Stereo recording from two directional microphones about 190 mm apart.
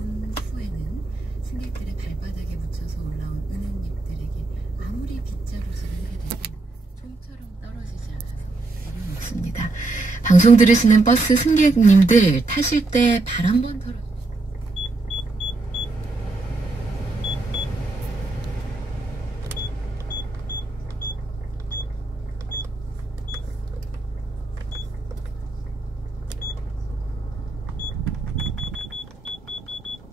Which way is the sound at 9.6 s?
40° left (ahead or behind).